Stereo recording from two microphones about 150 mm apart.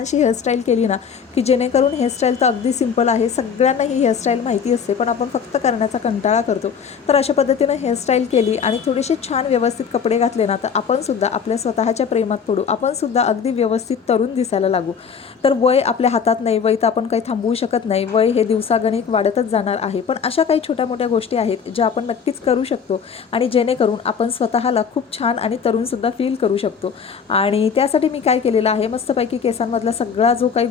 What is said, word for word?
अशी हेअरस्टाईल केली ना की जेणेकरून हेअरस्टाईल तर अगदी सिंपल आहे, सगळ्यांना ही हेअरस्टाईल माहिती असते, पण आपण फक्त करण्याचा कंटाळा करतो. तर अशा पद्धतीनं हेअरस्टाईल केली आणि थोडेसे छान व्यवस्थित कपडे घातले ना तर आपण सुद्धा आपल्या स्वतःच्या प्रेमात पडू, आपण सुद्धा अगदी व्यवस्थित तरुण दिसायला लागू. तर वय आपल्या हातात नाही, वय तर आपण काही थांबवू शकत नाही, वय हे दिवसागणिक वाढतच जाणार आहे. पण अशा काही छोट्या मोठ्या गोष्टी आहेत ज्या आपण नक्कीच करू शकतो आणि जेणेकरून आपण स्वतःला खूप छान आणि तरुणसुद्धा फील करू शकतो. आणि त्यासाठी मी काय केलेलं आहे, मस्तपैकी केसांमधला सगळा जो काही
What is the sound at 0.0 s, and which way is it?
A woman's voice, 50° left (ahead or behind).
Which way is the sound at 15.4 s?
40° left (ahead or behind).